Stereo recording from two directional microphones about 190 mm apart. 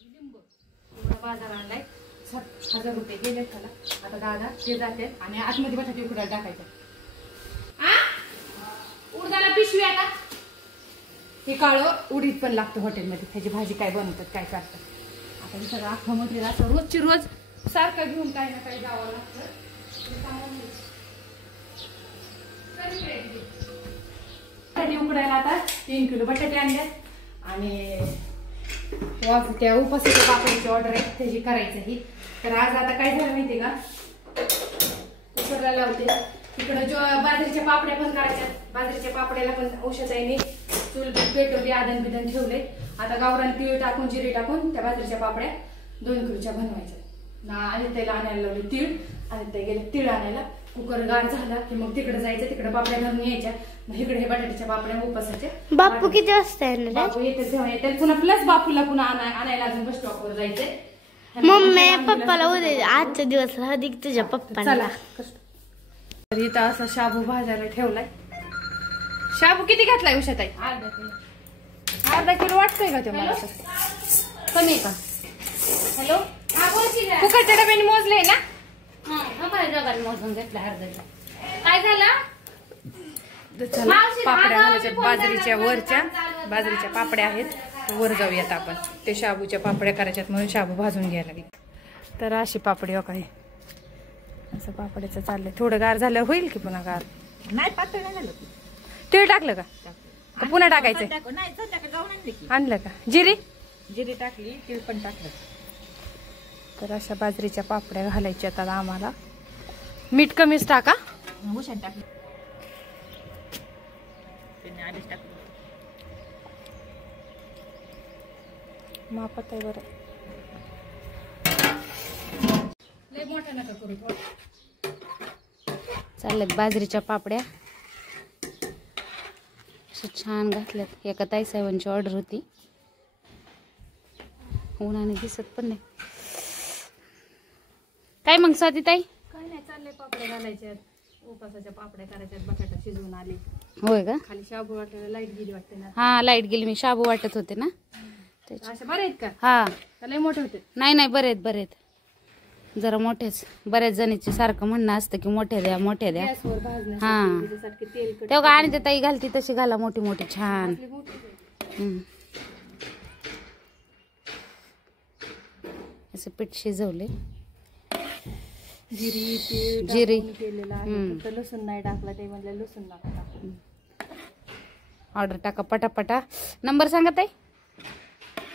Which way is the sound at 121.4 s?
10° right (ahead or behind).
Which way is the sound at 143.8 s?
Centre (ahead or behind).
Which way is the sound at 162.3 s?
30° left (ahead or behind).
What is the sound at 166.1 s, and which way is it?
A woman's voice, centre (ahead or behind).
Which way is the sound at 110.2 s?
5° right (ahead or behind).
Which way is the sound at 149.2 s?
Centre (ahead or behind).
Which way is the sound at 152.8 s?
Centre (ahead or behind).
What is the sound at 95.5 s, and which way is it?
A woman's voice, 10° right (ahead or behind).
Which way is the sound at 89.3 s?
5° left (ahead or behind).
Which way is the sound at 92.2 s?
15° right (ahead or behind).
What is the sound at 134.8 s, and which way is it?
A woman's voice, centre (ahead or behind).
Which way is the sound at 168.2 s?
Centre (ahead or behind).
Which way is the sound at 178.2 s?
40° right (ahead or behind).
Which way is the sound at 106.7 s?
10° right (ahead or behind).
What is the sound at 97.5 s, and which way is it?
Speech, 15° right (ahead or behind).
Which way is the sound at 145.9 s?
5° right (ahead or behind).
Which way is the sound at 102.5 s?
15° right (ahead or behind).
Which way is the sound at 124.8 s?
40° left (ahead or behind).